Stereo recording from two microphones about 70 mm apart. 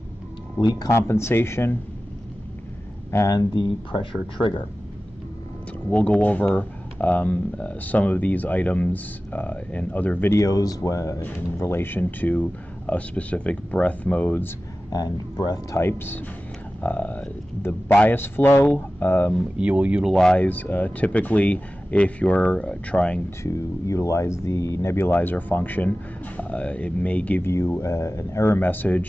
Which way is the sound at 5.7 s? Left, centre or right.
Centre.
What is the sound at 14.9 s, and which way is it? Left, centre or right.
Speech, left.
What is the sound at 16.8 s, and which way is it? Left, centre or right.
Speech, left.